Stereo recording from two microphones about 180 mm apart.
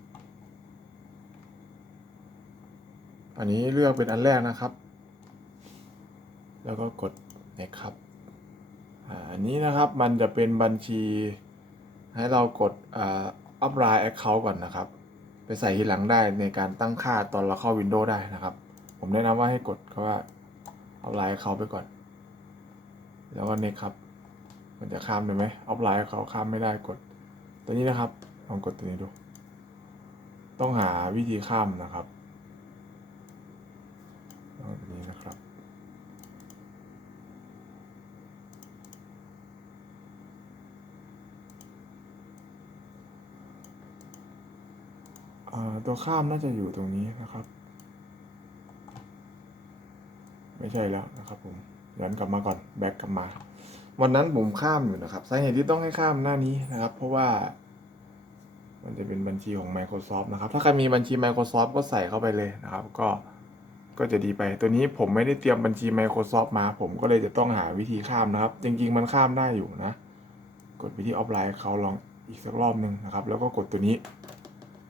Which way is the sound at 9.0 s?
30° right (ahead or behind).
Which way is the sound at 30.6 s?
35° right (ahead or behind).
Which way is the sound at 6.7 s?
35° right (ahead or behind).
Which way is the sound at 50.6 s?
35° right (ahead or behind).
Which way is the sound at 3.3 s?
20° right (ahead or behind).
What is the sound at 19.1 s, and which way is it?
Speech, 30° right (ahead or behind).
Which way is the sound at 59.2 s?
40° right (ahead or behind).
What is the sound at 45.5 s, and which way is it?
Speech, 35° right (ahead or behind).